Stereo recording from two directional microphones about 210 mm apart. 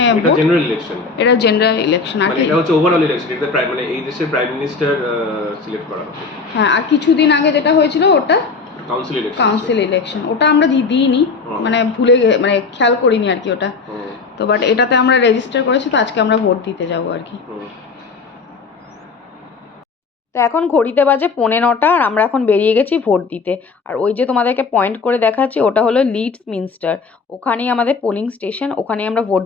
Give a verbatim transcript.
এটা general election, এটা general election আর এটা হচ্ছে ওভারঅল ইলেকশন, এটা প্রাইম মানে এই দেশের প্রাইম মিনিস্টার সিলেক্ট করা হবে। হ্যাঁ, আর কিছুদিন আগে যেটা হয়েছিল ওটা কাউন্সিল ইলেকশন, কাউন্সিল ইলেকশন ওটা আমরা দিইনি, মানে ভুলে মানে খেয়াল করিনি আর কি ওটা। তো বাট এটাতে আমরা রেজিস্টার করেছি, তো আজকে আমরা ভোট দিতে যাব আর কি। তো এখন ঘড়িতে বাজে পৌনে নটা আর আমরা এখন বেরিয়ে গেছি ভোট দিতে। আর ওই যে তোমাদেরকে পয়েন্ট করে দেখাচ্ছি ওটা হলো লিডস মিনস্টার, ওখানেই আমাদের পোলিং স্টেশন, ওখানেই আমরা ভোট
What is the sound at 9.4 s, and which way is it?
A woman's voice, 55° left (ahead or behind).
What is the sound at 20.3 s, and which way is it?
Speech, 15° left (ahead or behind).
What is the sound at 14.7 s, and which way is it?
A woman's voice, 55° left (ahead or behind).